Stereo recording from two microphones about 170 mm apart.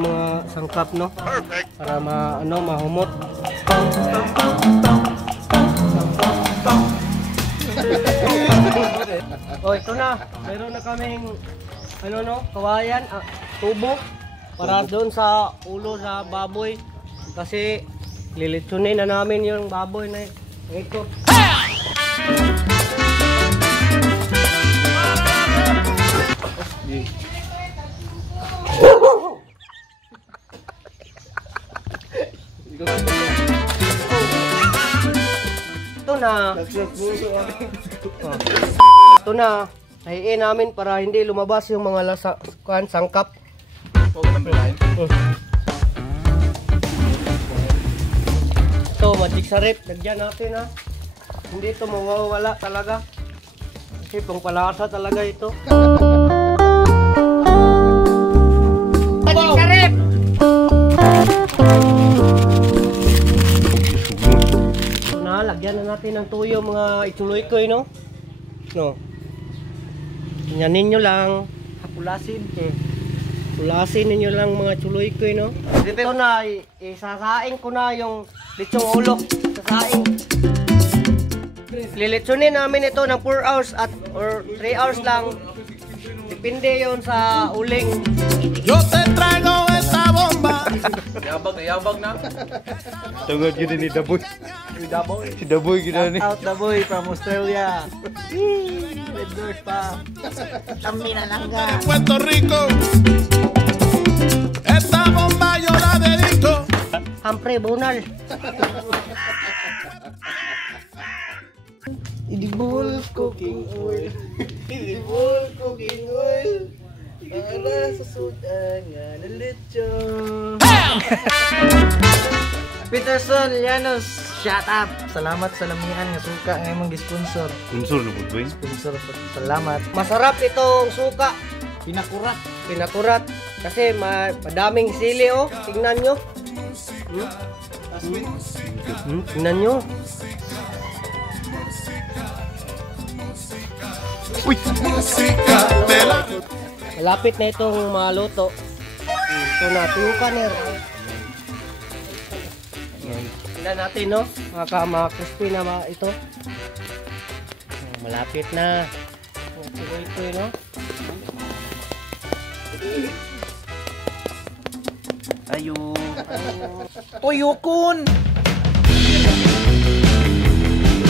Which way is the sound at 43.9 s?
Centre (ahead or behind).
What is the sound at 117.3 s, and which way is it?
Speech, 55° left (ahead or behind).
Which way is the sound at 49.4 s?
50° right (ahead or behind).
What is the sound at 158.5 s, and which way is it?
Speech, 45° right (ahead or behind).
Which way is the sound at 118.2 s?
45° left (ahead or behind).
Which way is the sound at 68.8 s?
60° right (ahead or behind).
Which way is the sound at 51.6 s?
20° left (ahead or behind).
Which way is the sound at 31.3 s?
Centre (ahead or behind).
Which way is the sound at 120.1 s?
5° left (ahead or behind).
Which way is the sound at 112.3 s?
30° right (ahead or behind).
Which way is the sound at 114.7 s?
45° left (ahead or behind).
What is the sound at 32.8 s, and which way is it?
Music, centre (ahead or behind).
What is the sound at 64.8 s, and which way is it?
Shuffling cards, 20° right (ahead or behind).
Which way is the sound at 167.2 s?
20° left (ahead or behind).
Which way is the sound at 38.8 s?
Centre (ahead or behind).